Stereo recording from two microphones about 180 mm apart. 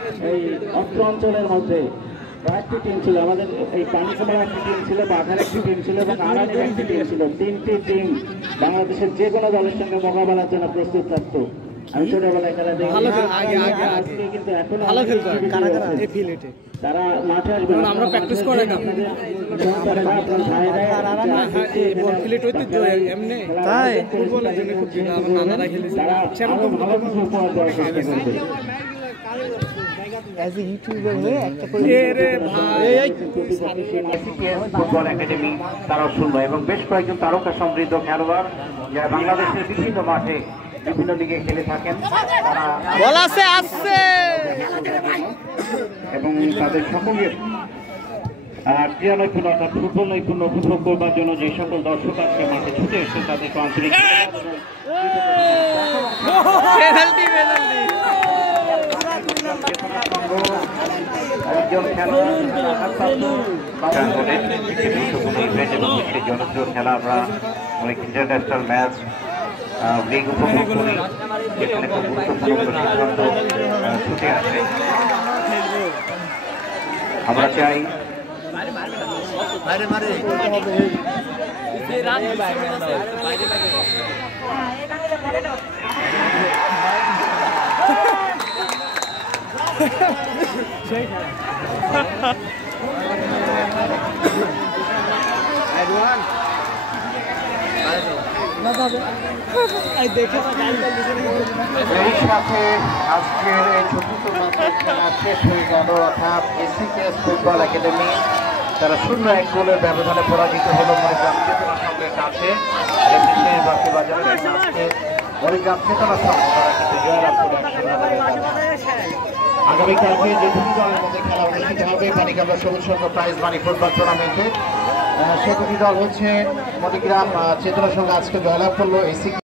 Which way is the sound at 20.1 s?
55° right (ahead or behind).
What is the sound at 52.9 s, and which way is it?
A man's voice, 35° right (ahead or behind).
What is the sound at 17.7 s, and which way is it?
A man's voice, 55° right (ahead or behind).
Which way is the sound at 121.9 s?
50° right (ahead or behind).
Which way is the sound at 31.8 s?
50° right (ahead or behind).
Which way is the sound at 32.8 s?
30° right (ahead or behind).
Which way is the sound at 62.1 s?
30° right (ahead or behind).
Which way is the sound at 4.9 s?
60° right (ahead or behind).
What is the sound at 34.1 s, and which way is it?
Speech, 15° right (ahead or behind).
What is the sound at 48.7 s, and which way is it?
A man's voice, 55° right (ahead or behind).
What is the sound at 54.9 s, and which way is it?
Speech, 35° right (ahead or behind).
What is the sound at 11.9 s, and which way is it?
A man's voice, 55° right (ahead or behind).